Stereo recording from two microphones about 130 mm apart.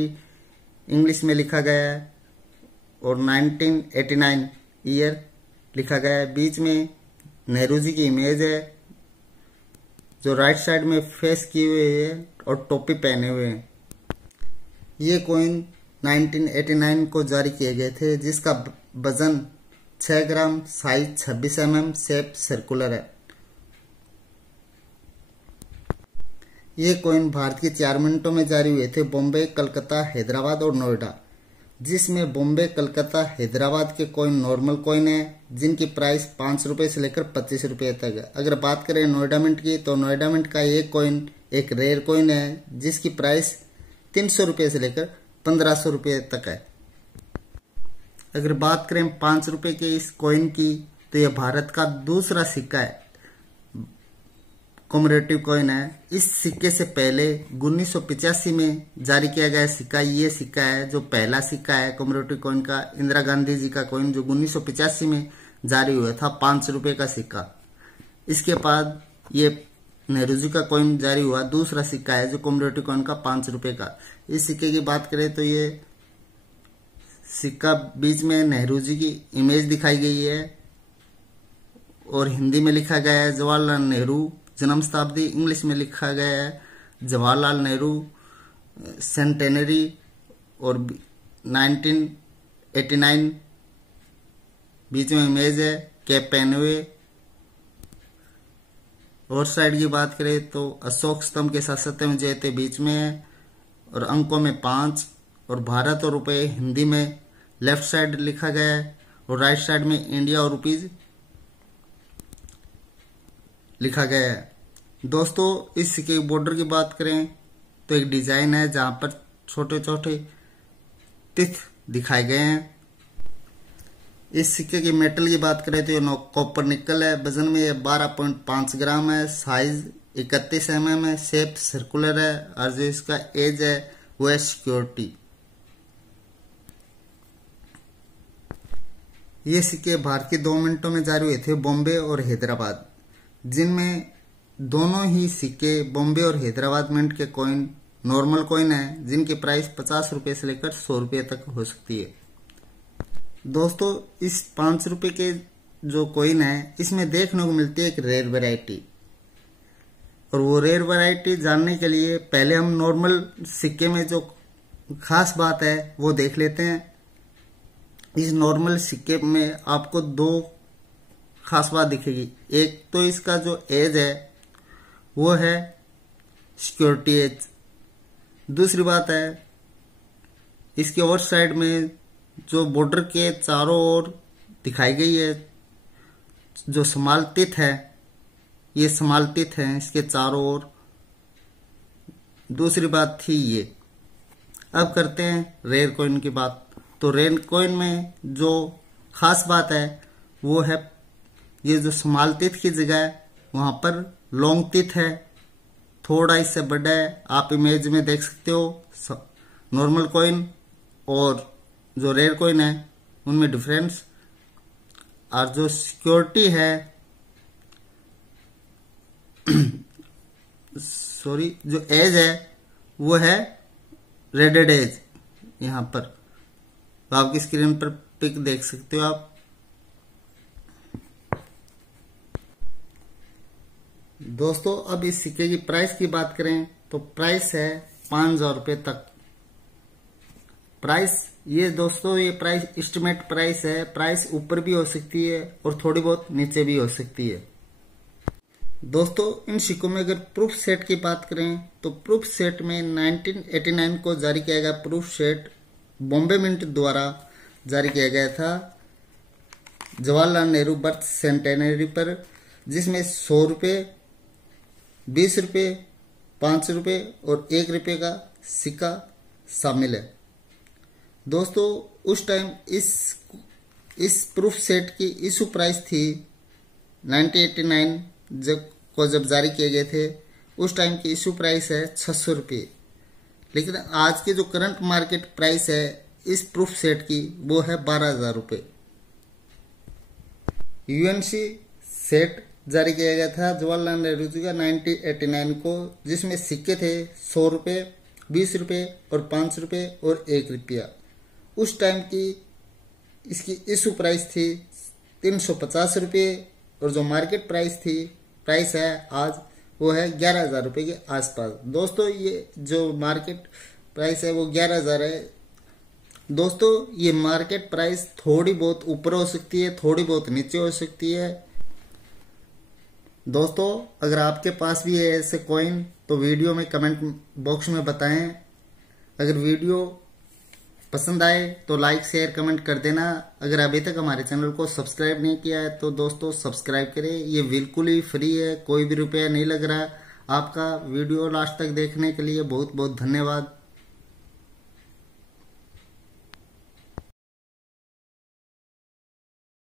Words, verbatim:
English में लिखा गया है और नाइनटीन एटी नाइन ईयर लिखा गया है। बीच में नेहरू जी की इमेज है जो राइट साइड में फेस किए हुए है और टोपी पहने हुए हैं। ये कॉइन नाइनटीन एटी नाइन को जारी किए गए थे, जिसका वजन छह ग्राम, साइज छब्बीस एम एम, शेप सर्कुलर है। ये कॉइन भारत के चार मिनटों में जारी हुए थे, बॉम्बे, कलकत्ता, हैदराबाद और नोएडा, जिसमें बॉम्बे, कलकत्ता, हैदराबाद के कॉइन नॉर्मल कॉइन है जिनकी प्राइस पांच रुपए से लेकर पच्चीस रुपए तक है। अगर बात करें नोएडा मिंट की, तो नोएडा मिंट का एक कॉइन एक रेयर कॉइन है जिसकी प्राइस तीन सौ रुपए से लेकर पंद्रह सौ रुपए तक है। अगर बात करें पांच रुपए के इस कॉइन की, तो यह भारत का दूसरा सिक्का है, कॉमरेटिव कॉइन है। इस सिक्के से पहले उन्नीस सौ पिचासी में जारी किया गया सिक्का ये सिक्का है, जो पहला सिक्का है कॉमरेटिव कॉइन का, इंदिरा गांधी जी का कॉइन, जो उन्नीस सौ पिचासी में जारी हुआ था, पांच रुपए का सिक्का। इसके बाद ये नेहरू जी का कॉइन जारी हुआ, दूसरा सिक्का है जो कॉमरेटिव कॉइन का, पांच रुपए का। इस सिक्के की बात करें तो ये सिक्का बीच में नेहरू जी की इमेज दिखाई गई है और हिंदी में लिखा गया है जवाहरलाल नेहरू जन्म शताब्दी, इंग्लिश में लिखा गया है जवाहरलाल नेहरू सेंटेनरी और नाइनटीन एटी नाइन बीच में इमेज है कैप पहने हुए। और साइड की बात करें तो अशोक स्तंभ के साथ सत्यम जयते बीच में है और अंकों में पांच और भारत और रुपए हिंदी में लेफ्ट साइड लिखा गया है और राइट साइड में इंडिया और रुपीज लिखा गया है। दोस्तों, इस सिक्के के बॉर्डर की बात करें तो एक डिजाइन है जहां पर छोटे छोटे तिथ दिखाए गए हैं। इस सिक्के के मेटल की बात करें तो ये कॉपर निकल है, वजन में ये बारह पॉइंट पांच ग्राम है, साइज इकतीस एम एम है, शेप सर्कुलर है और जो इसका एज है वो है सिक्योरिटी। ये सिक्के भारत के दो मिनटों में जारी हुए थे, बॉम्बे और हैदराबाद, जिनमें दोनों ही सिक्के बॉम्बे और हैदराबाद मिंट के कॉइन नॉर्मल कॉइन है जिनकी प्राइस पचास रुपए से लेकर सौ रुपए तक हो सकती है। दोस्तों, इस पांच रुपए के जो कॉइन है इसमें देखने को मिलती है एक रेयर वैरायटी, और वो रेयर वैरायटी जानने के लिए पहले हम नॉर्मल सिक्के में जो खास बात है वो देख लेते हैं। इस नॉर्मल सिक्के में आपको दो खास बात दिखेगी। एक तो इसका जो एज है वो है सिक्योरिटी एज, दूसरी बात है इसके ओवर साइड में जो बॉर्डर के चारों ओर दिखाई गई है जो समालतित है, ये समालतित है इसके चारों ओर दूसरी बात थी ये। अब करते हैं रेयर कॉइन की बात। तो रेयर कॉइन में जो खास बात है वो है ये जो स्मॉल टीथ की जगह है वहां पर लॉन्ग टीथ है, थोड़ा इससे बड़ा है। आप इमेज में देख सकते हो नॉर्मल कॉइन और जो रेयर कॉइन है उनमें डिफरेंस। और जो सिक्योरिटी है सॉरी जो एज है वो है रेडेड एज। यहां पर तो आपकी स्क्रीन पर पिक देख सकते हो आप। दोस्तों अब इस सिक्के की प्राइस की बात करें तो प्राइस है पांच हजार रुपये तक। प्राइस ये दोस्तों ये प्राइस एस्टिमेट प्राइस है। प्राइस ऊपर भी हो सकती है और थोड़ी बहुत नीचे भी हो सकती है। दोस्तों इन सिक्कों में अगर प्रूफ सेट की बात करें तो प्रूफ सेट में नाइनटीन एटी नाइन को जारी किया गया प्रूफ सेट बॉम्बे मिंट द्वारा जारी किया गया था जवाहरलाल नेहरू बर्थ सेंटेनरी पर, जिसमें सौ रुपये, बीस रुपये, पांच रुपये और एक रुपये का सिक्का शामिल है। दोस्तों उस टाइम इस इस प्रूफ सेट की इशू प्राइस थी नाइनटीन एटी नाइन जब को जब जारी किए गए थे उस टाइम की इशू प्राइस है छह सौ रुपये। लेकिन आज की जो करंट मार्केट प्राइस है इस प्रूफ सेट की वो है बारह हजार रुपये। यूएनसी सेट जारी किया गया था जवाहरलाल नेहरू जी का नाइनटीन एटी नाइन को, जिसमें सिक्के थे सौ रुपये, बीस रुपये और पांच रुपये और एक रुपया। उस टाइम की इसकी इशू प्राइस थी तीन सौ पचास रुपये और जो मार्केट प्राइस थी प्राइस है आज वो है ग्यारह हजार रुपये के आसपास। दोस्तों ये जो मार्केट प्राइस है वो ग्यारह हजार है। दोस्तों ये मार्केट प्राइस थोड़ी बहुत ऊपर हो सकती है, थोड़ी बहुत नीचे हो सकती है। दोस्तों अगर आपके पास भी है ऐसे कॉइन तो वीडियो में कमेंट बॉक्स में बताएं। अगर वीडियो पसंद आए तो लाइक शेयर कमेंट कर देना। अगर अभी तक हमारे चैनल को सब्सक्राइब नहीं किया है तो दोस्तों सब्सक्राइब करें। ये बिल्कुल ही फ्री है, कोई भी रुपया नहीं लग रहा। आपका वीडियो लास्ट तक देखने के लिए बहुत बहुत धन्यवाद।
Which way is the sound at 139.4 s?
20° right (ahead or behind).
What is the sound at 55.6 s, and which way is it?
Speech, 15° right (ahead or behind).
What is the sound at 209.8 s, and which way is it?
Speech, 15° right (ahead or behind).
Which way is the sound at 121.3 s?
15° right (ahead or behind).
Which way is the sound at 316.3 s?
Centre (ahead or behind).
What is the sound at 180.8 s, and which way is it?
Speech, 15° right (ahead or behind).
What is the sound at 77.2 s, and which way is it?
Speech, 15° right (ahead or behind).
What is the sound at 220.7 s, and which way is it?
Speech, 15° right (ahead or behind).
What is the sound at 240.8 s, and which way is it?
Speech, 15° right (ahead or behind).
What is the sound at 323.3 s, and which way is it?
Speech, 30° right (ahead or behind).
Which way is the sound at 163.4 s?
20° right (ahead or behind).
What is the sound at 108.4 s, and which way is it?
Speech, 15° right (ahead or behind).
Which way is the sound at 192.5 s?
15° right (ahead or behind).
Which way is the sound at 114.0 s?
15° right (ahead or behind).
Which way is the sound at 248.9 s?
5° right (ahead or behind).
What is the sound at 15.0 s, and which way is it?
Speech, 25° right (ahead or behind).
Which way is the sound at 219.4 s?
15° right (ahead or behind).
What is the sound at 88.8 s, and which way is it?
Speech, 15° right (ahead or behind).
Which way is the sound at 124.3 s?
25° right (ahead or behind).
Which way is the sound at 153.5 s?
20° right (ahead or behind).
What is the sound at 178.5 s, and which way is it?
Speech, 20° right (ahead or behind).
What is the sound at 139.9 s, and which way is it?
Speech, 20° right (ahead or behind).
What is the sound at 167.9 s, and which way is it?
Speech, 30° right (ahead or behind).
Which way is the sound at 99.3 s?
15° right (ahead or behind).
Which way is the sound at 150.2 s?
15° right (ahead or behind).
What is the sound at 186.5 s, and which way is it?
Speech, 15° right (ahead or behind).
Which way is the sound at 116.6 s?
15° right (ahead or behind).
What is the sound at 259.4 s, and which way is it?
Typing, 15° right (ahead or behind).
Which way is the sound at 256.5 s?
Centre (ahead or behind).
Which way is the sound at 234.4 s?
20° right (ahead or behind).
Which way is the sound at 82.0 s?
15° right (ahead or behind).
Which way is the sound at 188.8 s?
15° right (ahead or behind).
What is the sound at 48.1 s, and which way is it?
Speech, 20° right (ahead or behind).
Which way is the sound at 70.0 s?
15° right (ahead or behind).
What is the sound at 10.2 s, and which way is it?
Speech, 15° right (ahead or behind).